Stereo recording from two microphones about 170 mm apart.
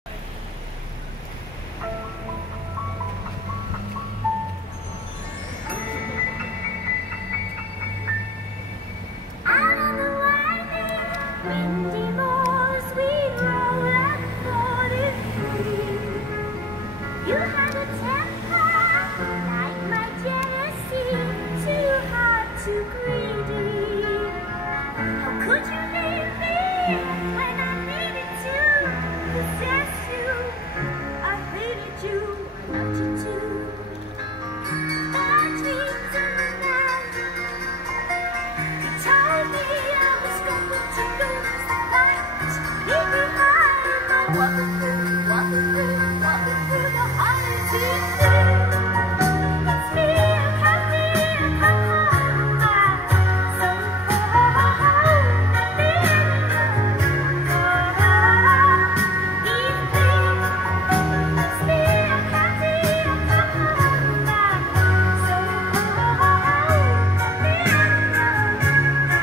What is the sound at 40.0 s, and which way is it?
Music, 25° right (ahead or behind).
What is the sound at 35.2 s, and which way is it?
Music, 25° right (ahead or behind).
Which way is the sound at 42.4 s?
15° right (ahead or behind).